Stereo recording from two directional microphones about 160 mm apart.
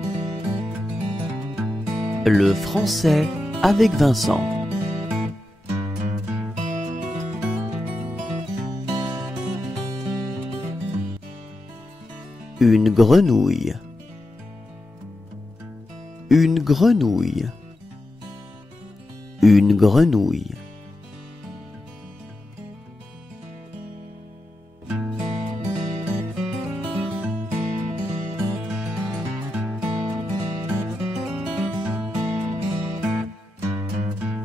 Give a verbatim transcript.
Le français avec Vincent. Une grenouille. Une grenouille. Une grenouille.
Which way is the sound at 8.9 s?
25° right (ahead or behind).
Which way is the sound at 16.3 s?
Centre (ahead or behind).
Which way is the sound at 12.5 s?
Centre (ahead or behind).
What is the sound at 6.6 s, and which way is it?
Music, 50° right (ahead or behind).